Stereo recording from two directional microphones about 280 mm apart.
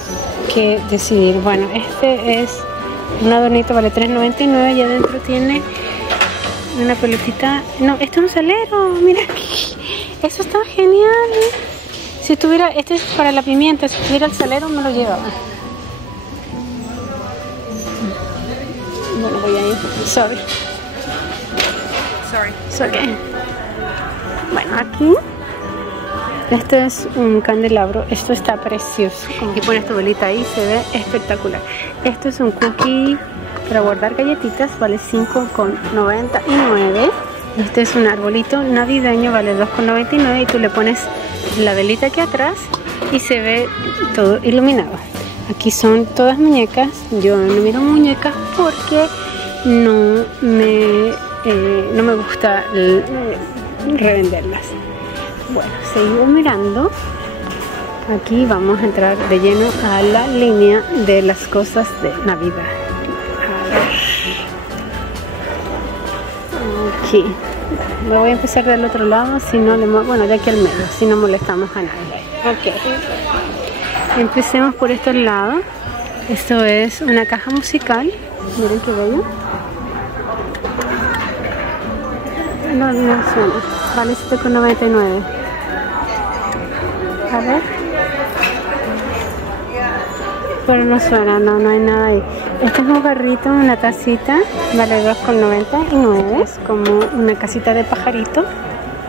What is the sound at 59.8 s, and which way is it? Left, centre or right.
Speech, left.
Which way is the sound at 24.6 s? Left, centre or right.
Centre.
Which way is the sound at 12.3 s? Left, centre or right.
Centre.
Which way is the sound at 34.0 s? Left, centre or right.
Centre.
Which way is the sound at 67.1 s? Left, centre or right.
Centre.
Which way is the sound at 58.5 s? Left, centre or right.
Left.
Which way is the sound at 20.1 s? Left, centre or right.
Centre.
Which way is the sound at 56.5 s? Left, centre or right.
Centre.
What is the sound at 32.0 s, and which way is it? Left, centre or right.
A woman's voice, centre.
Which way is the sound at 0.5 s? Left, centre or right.
Centre.